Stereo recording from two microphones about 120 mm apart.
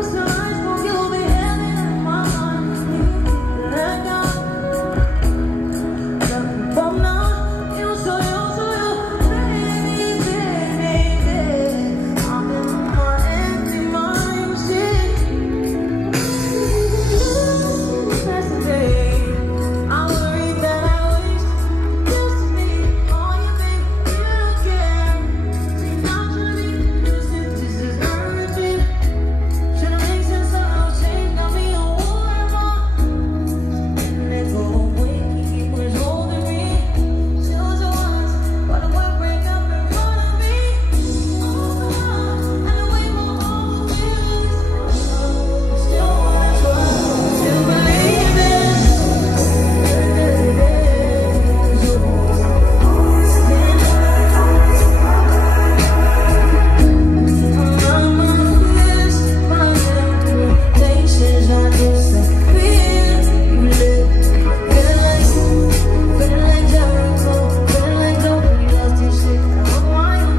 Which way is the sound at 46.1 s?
35° left (ahead or behind).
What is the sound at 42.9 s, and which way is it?
Music, 30° left (ahead or behind).